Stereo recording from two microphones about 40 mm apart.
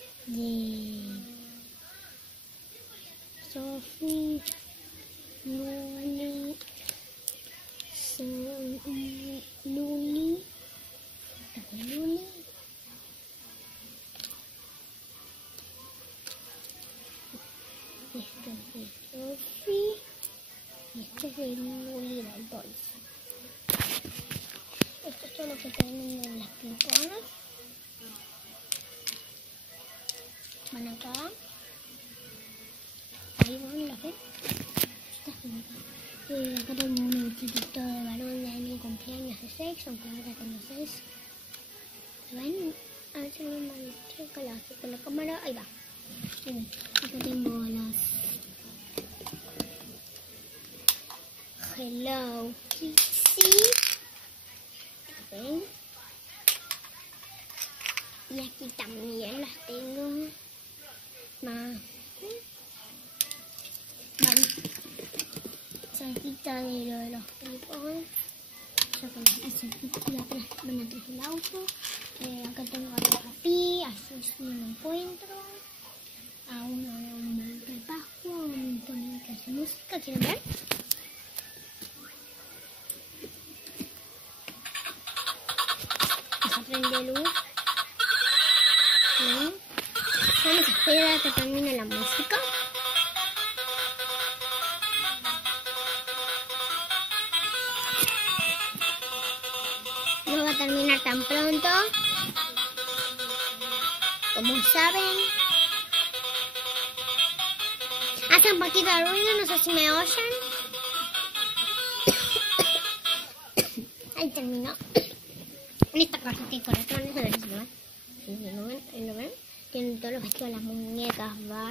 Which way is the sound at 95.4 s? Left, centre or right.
Left.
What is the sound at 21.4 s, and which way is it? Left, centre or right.
Speech, left.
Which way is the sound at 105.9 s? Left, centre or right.
Left.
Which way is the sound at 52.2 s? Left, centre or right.
Centre.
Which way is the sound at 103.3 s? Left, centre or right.
Left.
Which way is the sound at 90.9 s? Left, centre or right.
Centre.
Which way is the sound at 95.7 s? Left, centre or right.
Centre.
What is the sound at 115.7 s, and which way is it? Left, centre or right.
A woman's voice, left.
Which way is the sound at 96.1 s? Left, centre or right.
Left.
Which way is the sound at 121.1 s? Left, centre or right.
Centre.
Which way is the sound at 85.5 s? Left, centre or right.
Centre.